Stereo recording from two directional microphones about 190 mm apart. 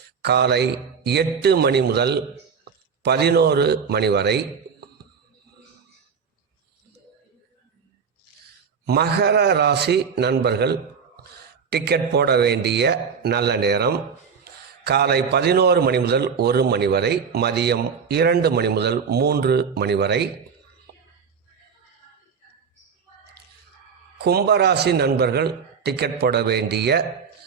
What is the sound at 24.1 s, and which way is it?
A man's voice, 55° right (ahead or behind).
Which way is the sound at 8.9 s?
60° right (ahead or behind).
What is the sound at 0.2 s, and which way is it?
A man's voice, 60° right (ahead or behind).